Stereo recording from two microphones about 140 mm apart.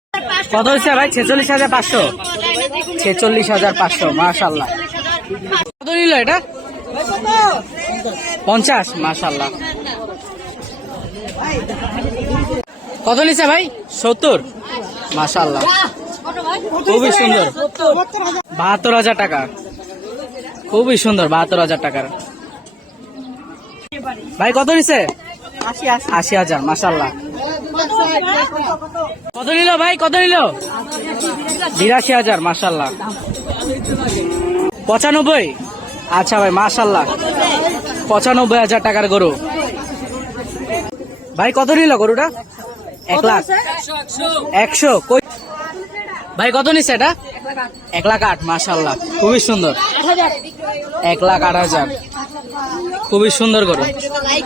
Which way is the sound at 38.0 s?
Centre (ahead or behind).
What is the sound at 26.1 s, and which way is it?
A man's voice, centre (ahead or behind).